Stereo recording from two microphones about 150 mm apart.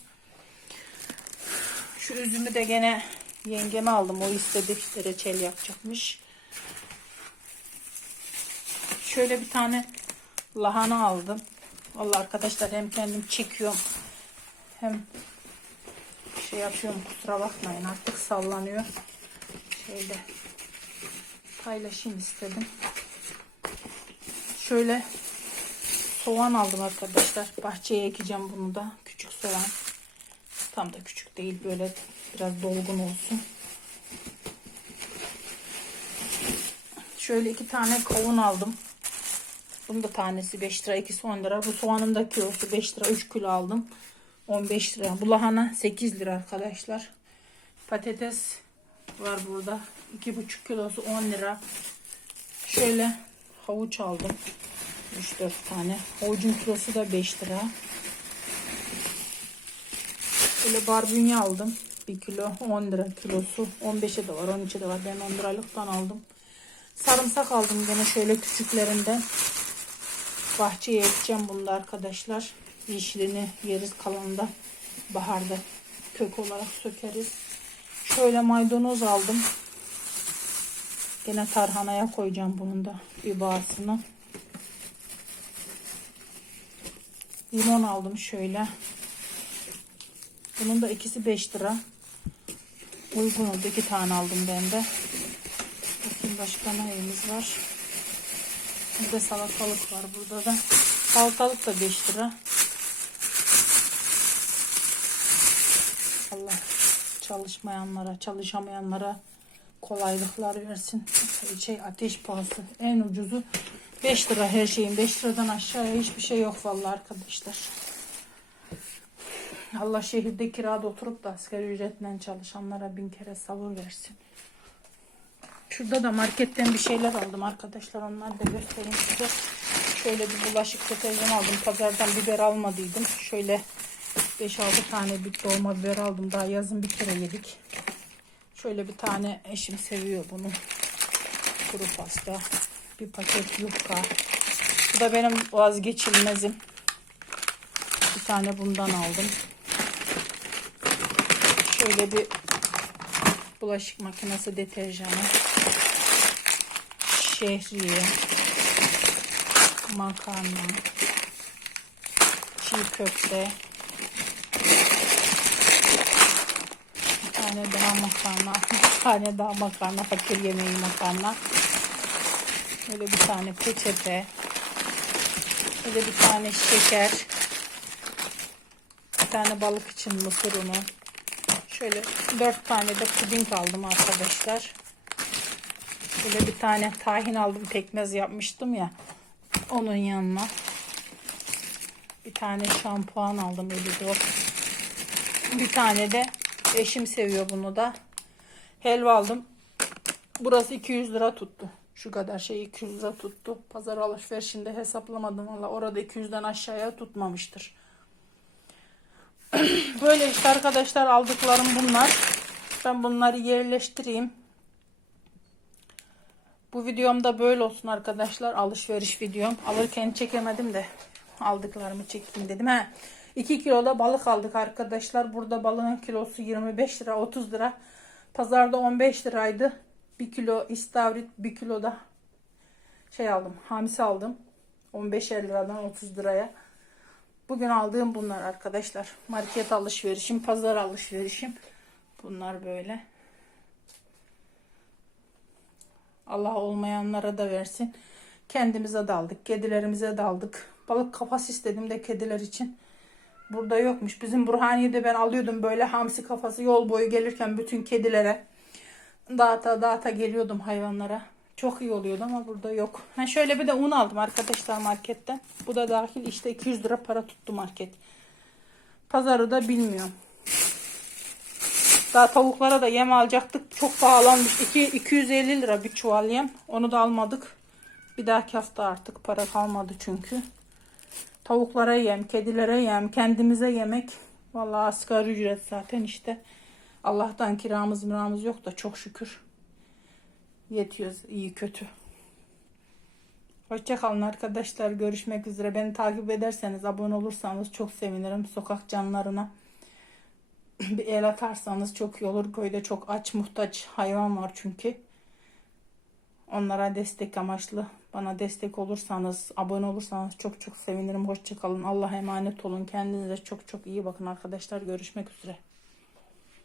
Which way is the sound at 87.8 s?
Centre (ahead or behind).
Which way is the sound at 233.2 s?
15° left (ahead or behind).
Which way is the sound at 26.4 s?
10° left (ahead or behind).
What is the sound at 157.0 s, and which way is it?
Crumpling, centre (ahead or behind).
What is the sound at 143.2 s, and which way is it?
Speech, 90° left.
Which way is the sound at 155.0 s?
15° left (ahead or behind).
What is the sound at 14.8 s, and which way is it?
Speech, centre (ahead or behind).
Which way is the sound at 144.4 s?
90° left.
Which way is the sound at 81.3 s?
Centre (ahead or behind).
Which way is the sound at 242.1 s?
5° left (ahead or behind).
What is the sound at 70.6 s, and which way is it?
Speech, centre (ahead or behind).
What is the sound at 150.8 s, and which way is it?
Crushing, 35° left (ahead or behind).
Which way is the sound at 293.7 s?
5° left (ahead or behind).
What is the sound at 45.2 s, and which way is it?
A woman's voice, centre (ahead or behind).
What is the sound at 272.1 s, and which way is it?
A woman's voice, 10° left (ahead or behind).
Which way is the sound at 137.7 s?
90° left.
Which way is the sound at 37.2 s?
Centre (ahead or behind).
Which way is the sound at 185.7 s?
5° right (ahead or behind).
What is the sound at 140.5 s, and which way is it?
Crumpling, 90° left.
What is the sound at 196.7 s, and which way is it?
Speech, 10° left (ahead or behind).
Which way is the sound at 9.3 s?
Centre (ahead or behind).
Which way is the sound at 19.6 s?
70° left (ahead or behind).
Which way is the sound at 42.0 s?
5° right (ahead or behind).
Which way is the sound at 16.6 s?
Centre (ahead or behind).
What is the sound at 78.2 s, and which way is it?
Speech, centre (ahead or behind).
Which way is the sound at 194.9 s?
80° left.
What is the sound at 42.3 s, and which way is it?
Speech, 10° left (ahead or behind).